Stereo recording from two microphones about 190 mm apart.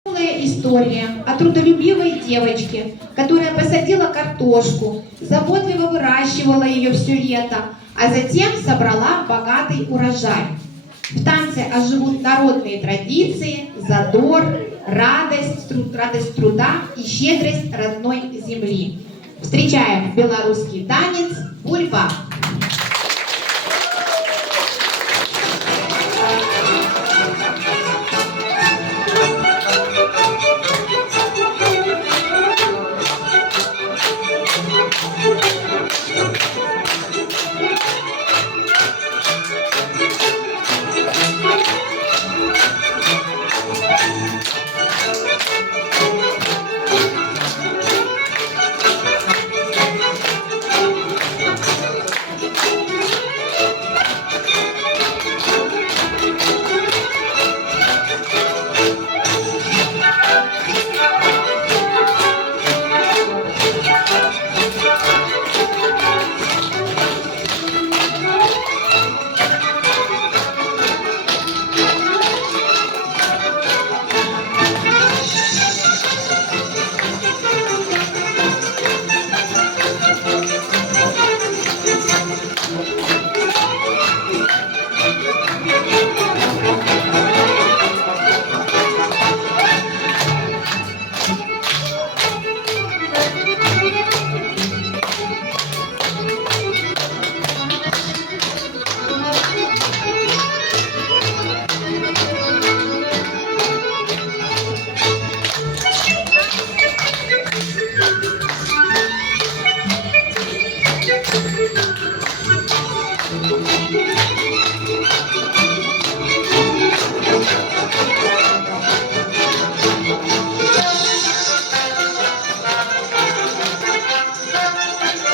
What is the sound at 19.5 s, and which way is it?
A woman's voice, 70° left (ahead or behind).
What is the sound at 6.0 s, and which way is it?
A woman's voice, 65° left (ahead or behind).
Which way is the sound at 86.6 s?
70° left (ahead or behind).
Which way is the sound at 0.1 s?
65° left (ahead or behind).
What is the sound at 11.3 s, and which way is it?
A woman's voice, 65° left (ahead or behind).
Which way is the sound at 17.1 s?
70° left (ahead or behind).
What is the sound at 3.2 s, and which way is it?
A woman's voice, 65° left (ahead or behind).